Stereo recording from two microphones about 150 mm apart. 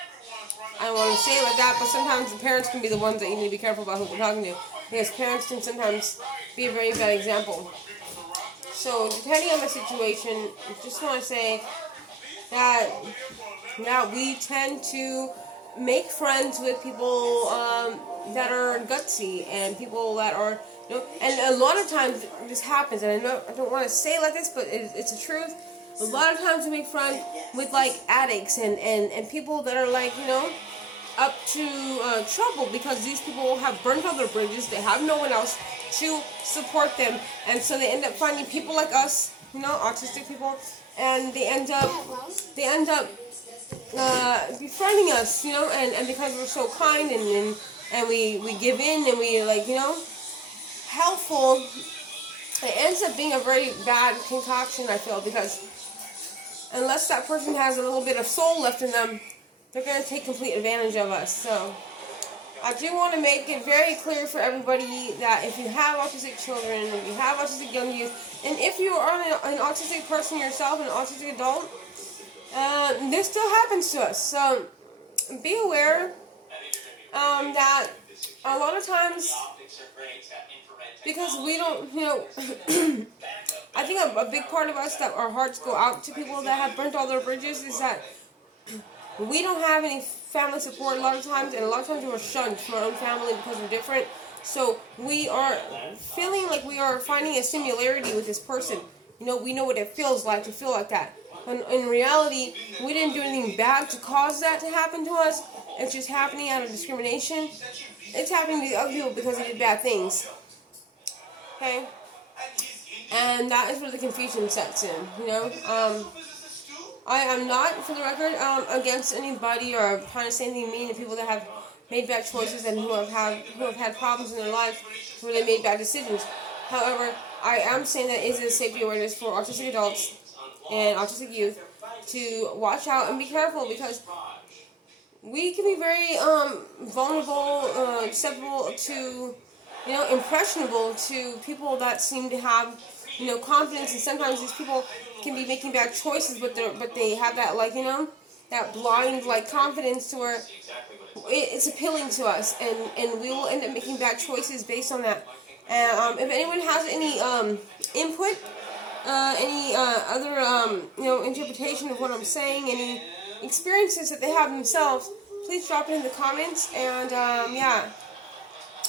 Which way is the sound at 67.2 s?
35° left (ahead or behind).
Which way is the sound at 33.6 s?
30° left (ahead or behind).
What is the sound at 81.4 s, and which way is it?
A woman's voice, 35° left (ahead or behind).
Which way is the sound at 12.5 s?
30° left (ahead or behind).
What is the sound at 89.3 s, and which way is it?
A woman's voice, 35° left (ahead or behind).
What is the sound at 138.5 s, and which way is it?
Speech, 5° right (ahead or behind).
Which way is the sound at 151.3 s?
25° right (ahead or behind).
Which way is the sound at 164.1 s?
30° left (ahead or behind).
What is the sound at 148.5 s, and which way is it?
A woman's voice, 30° left (ahead or behind).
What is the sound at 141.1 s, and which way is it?
A woman's voice, 30° left (ahead or behind).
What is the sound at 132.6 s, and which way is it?
A woman's voice, 35° left (ahead or behind).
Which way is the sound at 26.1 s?
35° left (ahead or behind).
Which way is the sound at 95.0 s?
35° left (ahead or behind).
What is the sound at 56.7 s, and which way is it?
A woman's voice, 30° left (ahead or behind).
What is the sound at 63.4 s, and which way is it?
A woman's voice, 30° left (ahead or behind).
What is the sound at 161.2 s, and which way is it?
A woman's voice, 25° left (ahead or behind).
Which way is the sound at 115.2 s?
35° left (ahead or behind).